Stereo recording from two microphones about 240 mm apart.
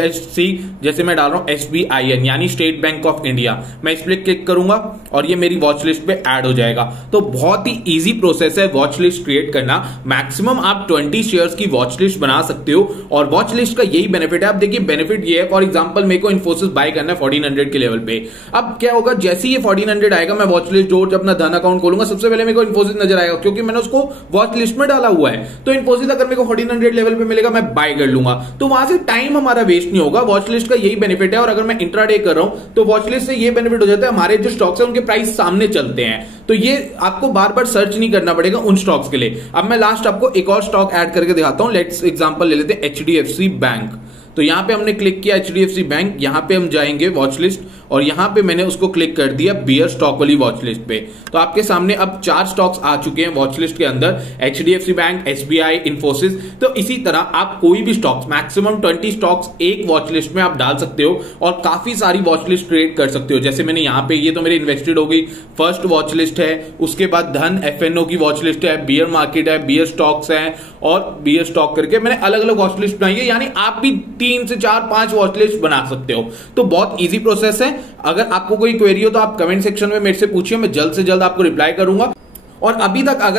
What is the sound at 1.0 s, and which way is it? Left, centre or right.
Speech, centre.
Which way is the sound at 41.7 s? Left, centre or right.
Centre.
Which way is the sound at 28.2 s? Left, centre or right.
Left.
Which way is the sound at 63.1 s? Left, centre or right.
Left.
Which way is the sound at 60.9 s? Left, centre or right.
Left.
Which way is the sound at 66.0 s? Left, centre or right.
Centre.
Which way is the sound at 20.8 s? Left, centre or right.
Centre.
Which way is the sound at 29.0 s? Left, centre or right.
Centre.